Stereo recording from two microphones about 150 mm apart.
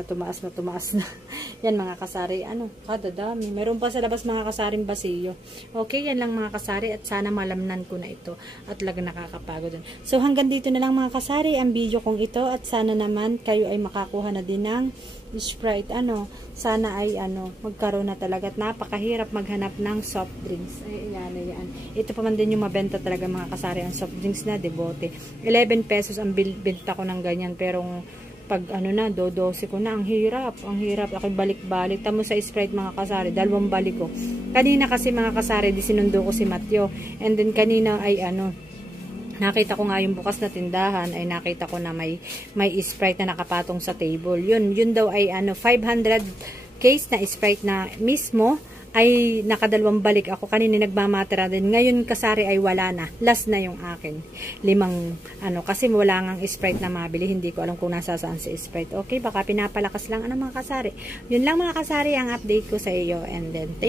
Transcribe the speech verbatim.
Tumaas na tumaas na. Yan mga kasari. Ano? Kadadami. Meron pa sa labas mga kasaring basilyo. Okay, yan lang mga kasari. At sana malamnan ko na ito. At talaga nakakapagod din. So hanggang dito na lang mga kasari ang video kong ito. At sana naman kayo ay makakuha na din ng Sprite. Ano? Sana ay ano magkaroon na talaga. At napakahirap maghanap ng soft drinks. Ay, yan, yan. Ito pa man din yung mabenta talaga mga kasari. Ang soft drinks na debote. eleven pesos ang benta ko ng ganyan. Pero pag ano na, dodose ko na, ang hirap, ang hirap, ako balik-balik. Tamo sa Sprite mga kasari, dalawang balik ko. Kanina kasi mga kasari, di sinundo ko si Mateo. And then kanina ay ano, nakita ko nga yung bukas na tindahan, ay nakita ko na may, may Sprite na nakapatong sa table. Yun, yun daw ay ano, five hundred case na Sprite na mismo, ay nakadalawang balik ako. Kanina nagmamatera din. Ngayon kasari ay wala na. Last na yung akin. Limang, ano, kasi wala ngang Sprite na mabili. Hindi ko alam kung nasa saan si Sprite. Okay, baka pinapalakas lang ano mga kasari. Yun lang mga kasari ang update ko sa iyo. And then,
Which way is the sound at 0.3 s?
20° right (ahead or behind).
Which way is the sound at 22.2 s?
5° right (ahead or behind).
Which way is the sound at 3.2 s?
35° right (ahead or behind).